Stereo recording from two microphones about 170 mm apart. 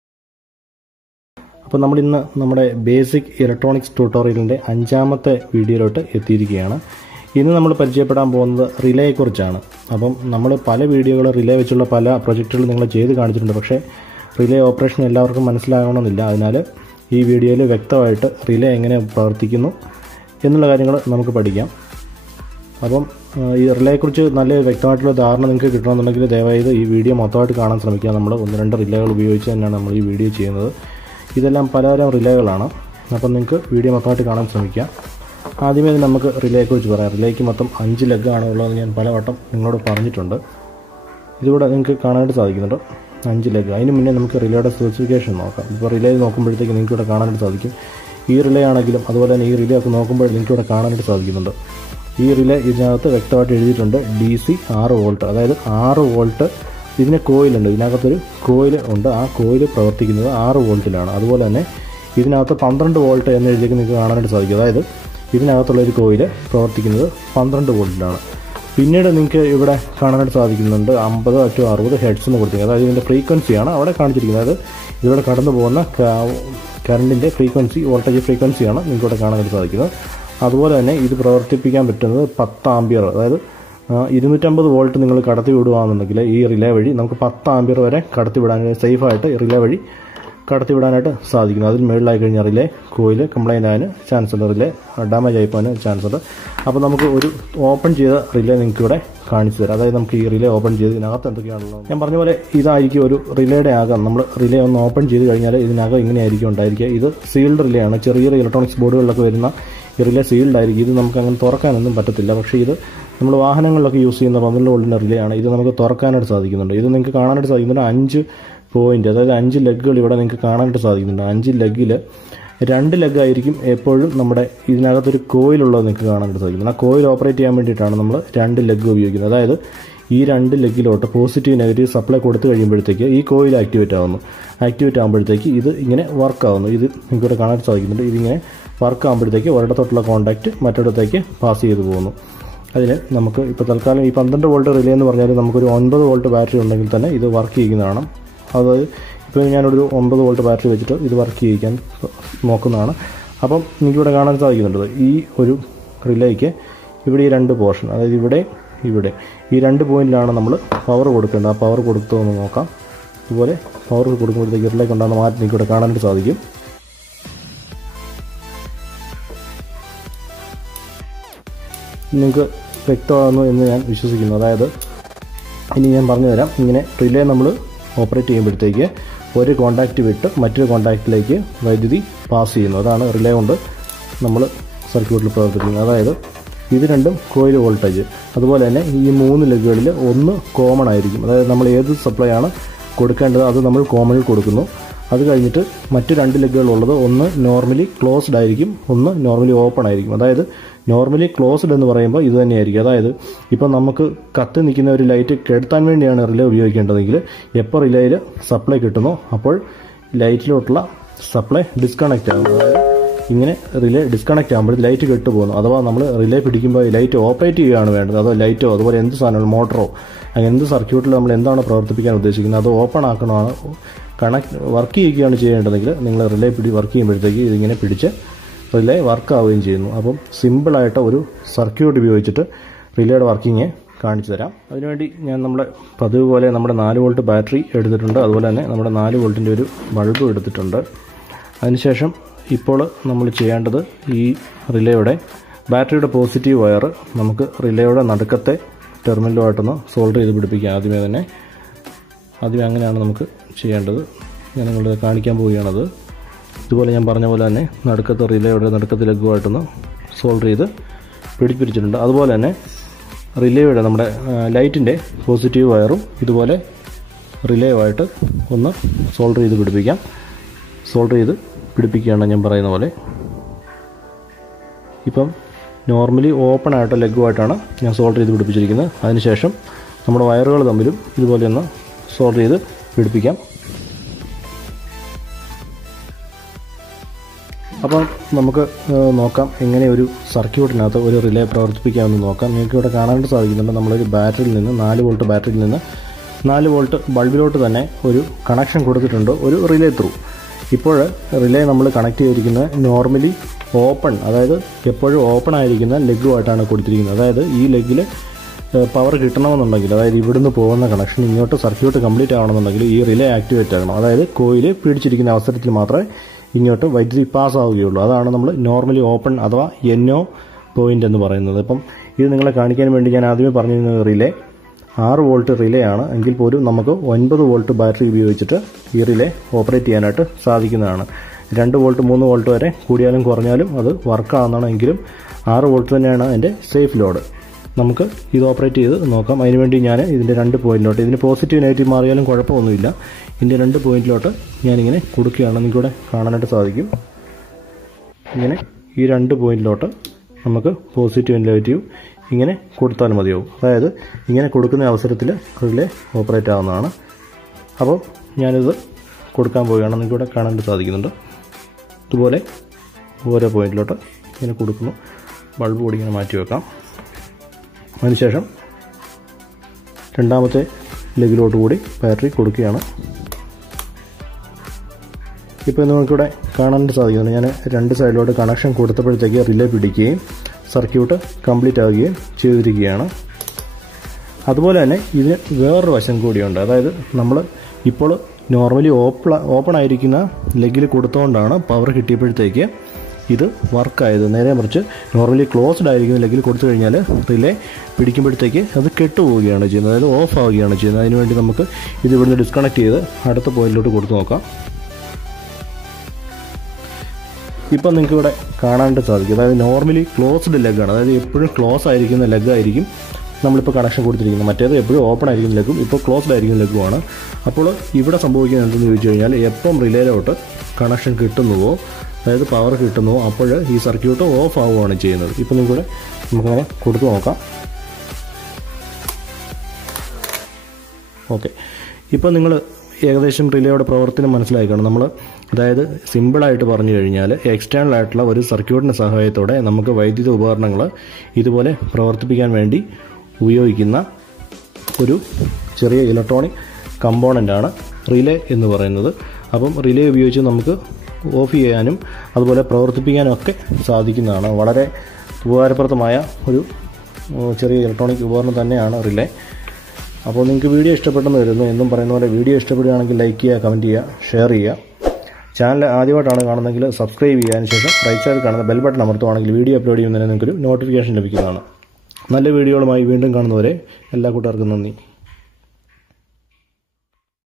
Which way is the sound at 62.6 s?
25° right (ahead or behind).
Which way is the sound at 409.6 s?
45° right (ahead or behind).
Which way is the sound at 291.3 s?
40° right (ahead or behind).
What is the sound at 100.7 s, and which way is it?
Speech, 20° right (ahead or behind).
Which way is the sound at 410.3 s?
70° right (ahead or behind).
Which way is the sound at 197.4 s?
30° right (ahead or behind).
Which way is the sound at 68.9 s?
15° right (ahead or behind).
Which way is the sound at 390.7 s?
70° right (ahead or behind).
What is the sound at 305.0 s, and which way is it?
Speech, 30° right (ahead or behind).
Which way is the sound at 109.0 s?
20° right (ahead or behind).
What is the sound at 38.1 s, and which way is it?
Speech, 50° right (ahead or behind).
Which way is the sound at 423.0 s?
90° right.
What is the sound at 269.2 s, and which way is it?
Speech, 20° right (ahead or behind).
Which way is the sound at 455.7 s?
Centre (ahead or behind).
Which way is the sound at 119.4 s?
25° right (ahead or behind).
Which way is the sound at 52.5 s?
20° right (ahead or behind).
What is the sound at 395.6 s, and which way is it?
Speech, 30° right (ahead or behind).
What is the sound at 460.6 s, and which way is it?
Speech, 25° right (ahead or behind).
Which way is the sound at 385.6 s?
35° right (ahead or behind).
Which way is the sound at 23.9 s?
20° right (ahead or behind).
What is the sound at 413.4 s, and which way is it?
Speech, 30° right (ahead or behind).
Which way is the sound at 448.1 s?
25° left (ahead or behind).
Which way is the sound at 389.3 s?
20° right (ahead or behind).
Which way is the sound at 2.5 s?
80° right.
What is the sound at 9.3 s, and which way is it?
Speech, 30° right (ahead or behind).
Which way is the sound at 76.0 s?
20° right (ahead or behind).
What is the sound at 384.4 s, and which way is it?
Speech, 15° right (ahead or behind).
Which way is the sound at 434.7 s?
70° right (ahead or behind).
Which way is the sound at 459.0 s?
Centre (ahead or behind).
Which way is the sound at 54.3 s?
15° right (ahead or behind).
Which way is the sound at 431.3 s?
30° right (ahead or behind).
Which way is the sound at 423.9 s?
70° right (ahead or behind).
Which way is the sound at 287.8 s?
15° right (ahead or behind).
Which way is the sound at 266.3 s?
35° right (ahead or behind).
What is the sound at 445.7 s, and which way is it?
Speech, 20° right (ahead or behind).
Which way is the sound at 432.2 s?
70° right (ahead or behind).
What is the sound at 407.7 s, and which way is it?
Speech, 30° right (ahead or behind).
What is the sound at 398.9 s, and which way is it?
Speech, 90° right.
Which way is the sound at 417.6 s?
65° right (ahead or behind).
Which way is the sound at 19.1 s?
20° right (ahead or behind).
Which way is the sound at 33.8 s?
20° right (ahead or behind).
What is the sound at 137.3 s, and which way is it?
Speech, 20° right (ahead or behind).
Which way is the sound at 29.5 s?
15° right (ahead or behind).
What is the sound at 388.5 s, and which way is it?
Speech, centre (ahead or behind).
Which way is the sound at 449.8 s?
35° left (ahead or behind).